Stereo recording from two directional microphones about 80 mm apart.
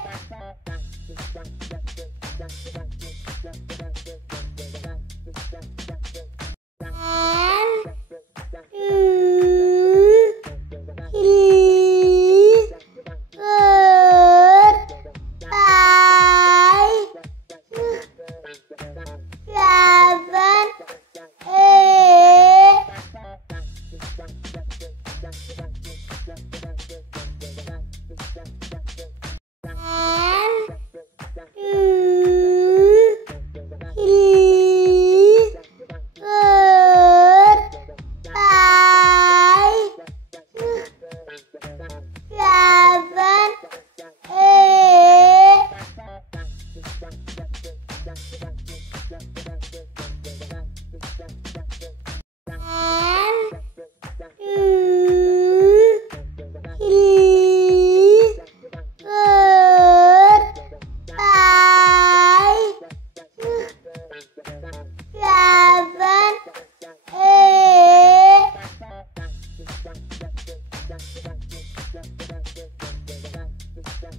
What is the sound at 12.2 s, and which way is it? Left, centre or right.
Wail, right.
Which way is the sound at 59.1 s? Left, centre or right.
Right.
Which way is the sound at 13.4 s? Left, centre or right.
Right.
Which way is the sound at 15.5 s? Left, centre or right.
Right.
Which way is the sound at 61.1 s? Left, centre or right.
Right.